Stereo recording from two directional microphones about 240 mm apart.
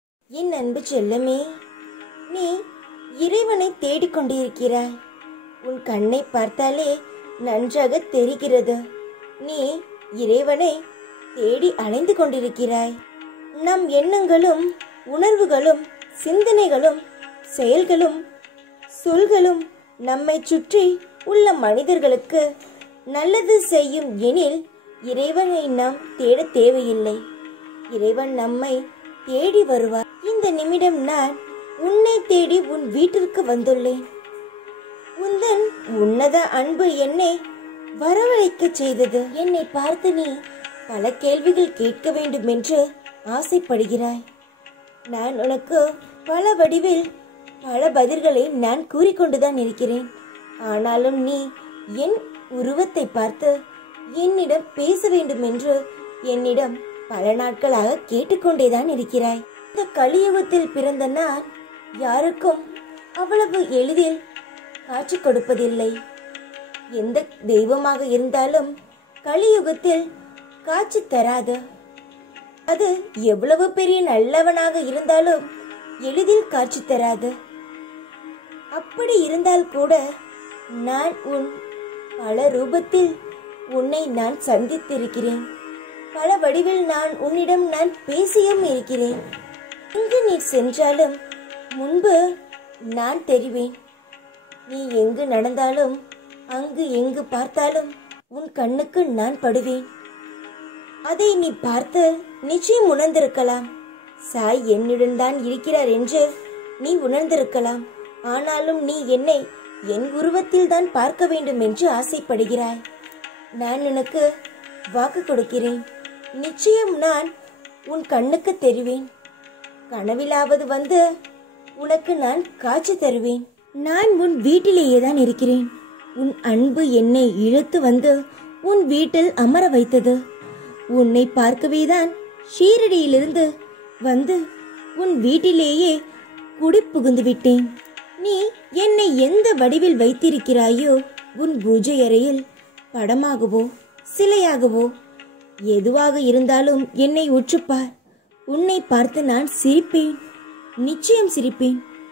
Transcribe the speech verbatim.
என் அன்பு செல்லமே, நீ இறைவனை தேடிக்கொண்டிருக்கிறாய். உன் கண்ணை பார்த்தாலே நன்றாக தெரிகிறது. நீ இறைவனை தேடி அலைந்து கொண்டிருக்கிறாய். நம் எண்ணங்களும் உணர்வுகளும் சிந்தனைகளும் செயல்களும் சொல்களும் நம்மை சுற்றி உள்ள மனிதர்களுக்கு நல்லது செய்யும் எனில் இறைவனை நாம் தேட தேவையில்லை. இறைவன் நம்மை தேடி வருவார். இந்த நிமிடம் நான் உன்னை தேடி உன் வீட்டிற்கு வந்துள்ளேன். உந்தன் உன்னத அன்பு என்னை வரவழைக்க செய்தது. என்னை பார்த்து நீ பல கேள்விகள் கேட்க வேண்டும் என்று ஆசைப்படுகிறாய். நான் உனக்கு பல வடிவில் பல பதில்களை நான் கூறிக்கொண்டுதான் இருக்கிறேன். ஆனாலும் நீ என் உருவத்தை பார்த்து என்னிடம் பேச வேண்டும் என்று என்னிடம் பல நாட்களாக கேட்டுக்கொண்டேதான் இருக்கிறாய். இந்த கலியுகத்தில் பிறந்த நான் யாருக்கும் அவ்வளவு எளிதில் காட்சி கொடுப்பதில்லை. எந்த தெய்வமாக இருந்தாலும் கலியுகத்தில் காட்சி தராது. அது எவ்வளவு பெரிய நல்லவனாக இருந்தாலும் எளிதில் காட்சி தராது. அப்படி இருந்தால் கூட நான் உன் பல ரூபத்தில் உன்னை நான் சந்தித்திருக்கிறேன். பல வடிவில் நான் உன்னிடம் நான் பேசியும் இருக்கிறேன். எங்கு நீ சென்றாலும் முன்பு நான் தெரிவேன். நீ எங்கு நடந்தாலும் அங்கு எங்கு பார்த்தாலும் உன் கண்ணுக்கு நான் படுவேன். அதை நீ பார்த்து நிச்சயம் உணர்ந்திருக்கலாம். சாய் என்னுடன் தான் இருக்கிறார் என்று நீ உணர்ந்திருக்கலாம். ஆனாலும் நீ என்னை என் உருவத்தில் தான் பார்க்க வேண்டும் என்று ஆசைப்படுகிறாய். நான் உனக்கு வாக்கு கொடுக்கிறேன். நிச்சயம் நான் உன் கண்ணுக்கு தெரிவேன். கனவிலாவது வந்து உனக்கு நான் காட்சி தருவேன். நான் உன் வீட்டிலேயே தான் இருக்கிறேன். உன் அன்பு என்னை இழுத்து வந்து உன் வீட்டில் அமர வைத்தது. உன்னை பார்க்கவே தான் ஷீரடியிலிருந்து வந்து உன் வீட்டிலேயே குடி புகுந்து விட்டேன். நீ என்னை எந்த வடிவில் வைத்திருக்கிறாயோ உன் பூஜை அறையில் படமாகவோ சிலையாகவோ எதுவாக இருந்தாலும் என்னை உற்றுப்பார். உன்னை பார்த்து நான் சிரிப்பேன். நிச்சயம் சிரிப்பேன்.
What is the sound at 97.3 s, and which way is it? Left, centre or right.
A child's voice, centre.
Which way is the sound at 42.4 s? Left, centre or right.
Left.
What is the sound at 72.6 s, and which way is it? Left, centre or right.
A child's voice, left.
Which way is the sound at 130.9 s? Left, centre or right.
Left.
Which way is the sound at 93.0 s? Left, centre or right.
Left.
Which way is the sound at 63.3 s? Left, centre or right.
Left.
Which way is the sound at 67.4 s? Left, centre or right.
Left.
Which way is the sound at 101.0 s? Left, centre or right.
Left.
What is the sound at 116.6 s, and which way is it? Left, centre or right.
Speech, centre.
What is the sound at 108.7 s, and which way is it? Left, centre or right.
Speech, left.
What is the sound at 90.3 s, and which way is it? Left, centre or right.
A child's voice, left.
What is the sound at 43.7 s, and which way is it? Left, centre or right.
A child's voice, left.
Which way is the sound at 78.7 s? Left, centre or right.
Left.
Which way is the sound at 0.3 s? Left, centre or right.
Left.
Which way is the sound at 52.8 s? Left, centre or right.
Centre.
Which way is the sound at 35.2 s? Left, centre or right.
Left.